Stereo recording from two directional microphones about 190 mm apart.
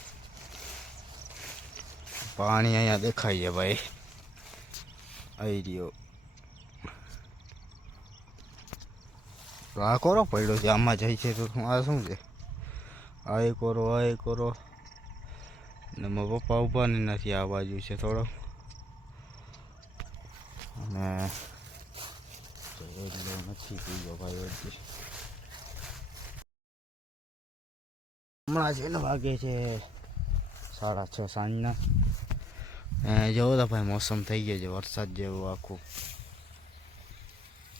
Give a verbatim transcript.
પાણી અહીંયા દેખાય છે ભાઈ, આવી રહ્યો આ કોરો પડ્યો છે, આમાં જાય છે તો આ શું છે? આ એ કોરો આ એ કોરો ને મારા પપ્પા ઊભા ને નથી, આ બાજુ છે થોડો અને નથી પીજો ભાઈ. હમણાં છે ને વાગે છે સાડા છ સાંજના. જોવો તો ભાઈ મોસમ થઈ ગયો છે વરસાદ જેવું આખું.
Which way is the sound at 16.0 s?
Centre (ahead or behind).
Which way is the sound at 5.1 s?
5° left (ahead or behind).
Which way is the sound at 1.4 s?
5° left (ahead or behind).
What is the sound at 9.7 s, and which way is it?
Speech, 20° left (ahead or behind).